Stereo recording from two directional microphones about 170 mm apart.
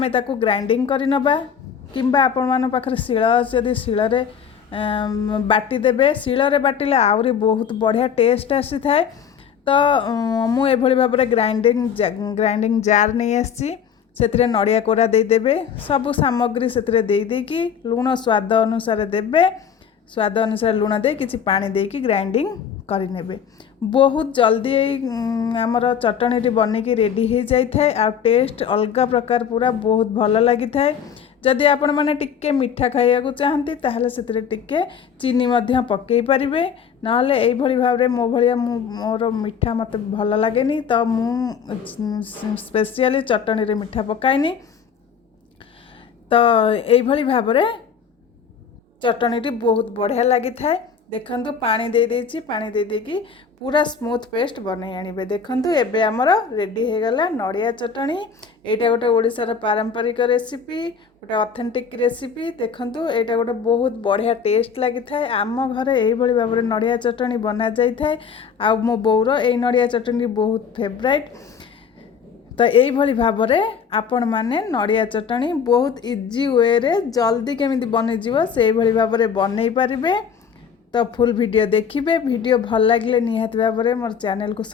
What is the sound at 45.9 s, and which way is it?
A woman's voice, 30° left (ahead or behind).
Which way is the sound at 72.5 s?
30° left (ahead or behind).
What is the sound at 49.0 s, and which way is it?
A woman's voice, 30° left (ahead or behind).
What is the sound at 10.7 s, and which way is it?
A woman's voice, 30° left (ahead or behind).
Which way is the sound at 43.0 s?
30° left (ahead or behind).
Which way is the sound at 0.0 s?
30° left (ahead or behind).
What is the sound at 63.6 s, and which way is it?
A woman's voice, 30° left (ahead or behind).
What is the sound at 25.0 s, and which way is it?
A woman's voice, 20° left (ahead or behind).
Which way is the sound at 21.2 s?
35° left (ahead or behind).